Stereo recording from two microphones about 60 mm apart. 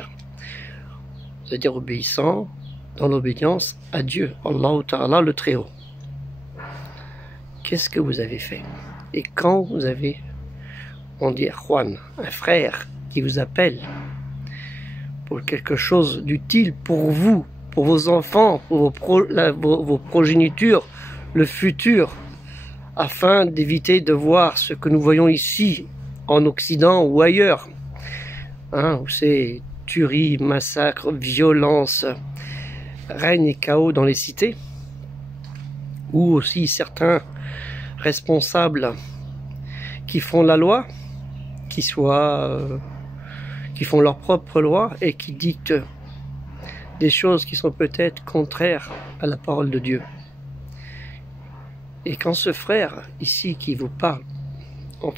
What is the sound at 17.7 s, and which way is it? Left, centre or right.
Speech, left.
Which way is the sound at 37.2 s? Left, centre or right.
Left.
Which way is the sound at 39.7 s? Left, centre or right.
Left.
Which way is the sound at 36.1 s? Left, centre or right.
Left.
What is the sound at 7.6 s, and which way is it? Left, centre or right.
Speech, left.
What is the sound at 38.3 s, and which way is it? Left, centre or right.
Speech, left.